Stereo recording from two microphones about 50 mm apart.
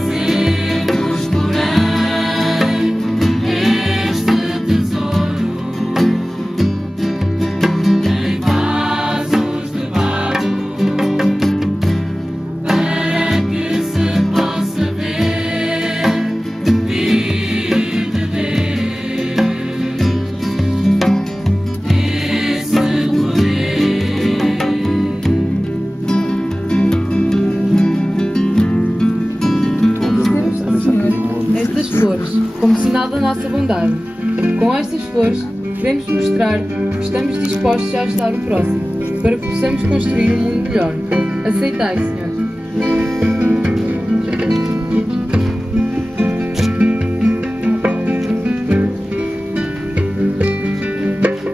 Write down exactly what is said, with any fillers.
Estas flores, como sinal da nossa bondade. Com estas flores, queremos mostrar que estamos dispostos a ajudar o próximo, para que possamos construir um mundo melhor. Aceitai, Senhor.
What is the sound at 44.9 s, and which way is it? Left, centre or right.
Music, right.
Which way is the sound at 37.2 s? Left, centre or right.
Centre.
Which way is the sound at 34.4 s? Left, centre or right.
Right.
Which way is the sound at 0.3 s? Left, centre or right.
Centre.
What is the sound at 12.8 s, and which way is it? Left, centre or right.
Music, centre.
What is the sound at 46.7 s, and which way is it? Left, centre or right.
Music, right.